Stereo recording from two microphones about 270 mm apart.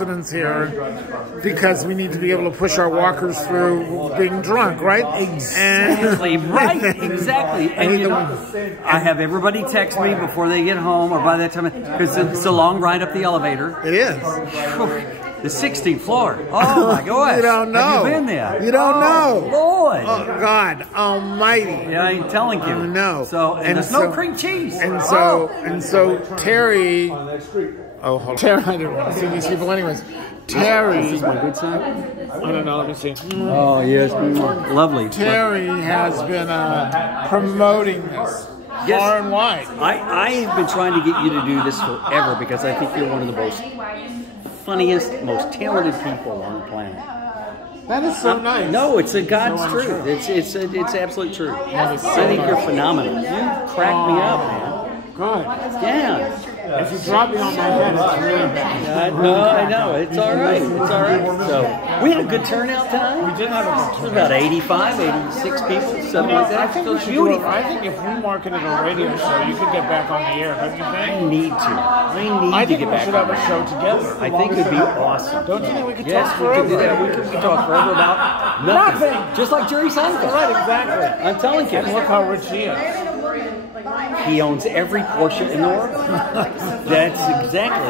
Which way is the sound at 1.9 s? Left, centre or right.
Centre.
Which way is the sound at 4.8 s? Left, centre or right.
Centre.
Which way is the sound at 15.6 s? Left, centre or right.
Centre.